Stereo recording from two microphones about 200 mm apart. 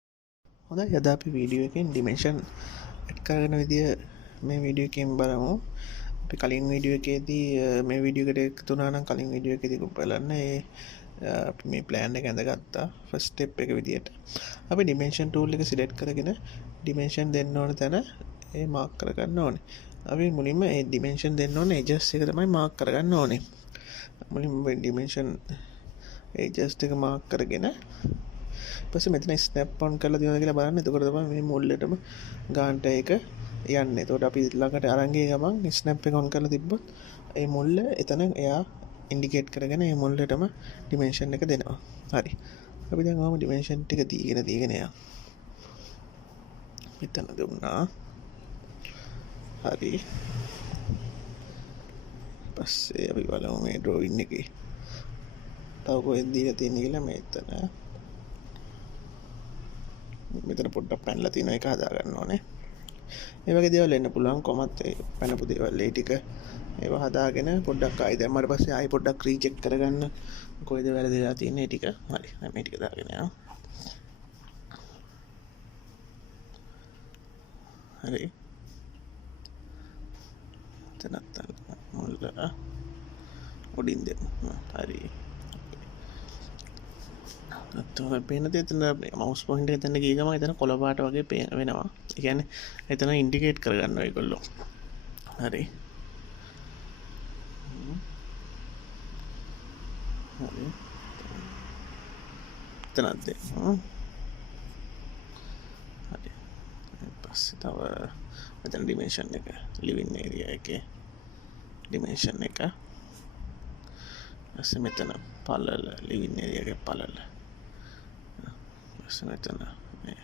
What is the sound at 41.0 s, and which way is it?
Speech, 50° left (ahead or behind).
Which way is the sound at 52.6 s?
50° left (ahead or behind).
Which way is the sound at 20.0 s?
55° left (ahead or behind).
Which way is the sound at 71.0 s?
45° left (ahead or behind).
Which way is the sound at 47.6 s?
50° left (ahead or behind).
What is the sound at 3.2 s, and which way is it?
Speech, 55° left (ahead or behind).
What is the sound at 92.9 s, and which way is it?
Speech, 55° left (ahead or behind).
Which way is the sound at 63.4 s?
50° left (ahead or behind).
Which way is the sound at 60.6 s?
55° left (ahead or behind).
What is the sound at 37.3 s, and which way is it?
Speech, 40° left (ahead or behind).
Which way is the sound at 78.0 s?
50° left (ahead or behind).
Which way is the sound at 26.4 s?
60° left (ahead or behind).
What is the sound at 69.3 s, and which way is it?
Speech, 40° left (ahead or behind).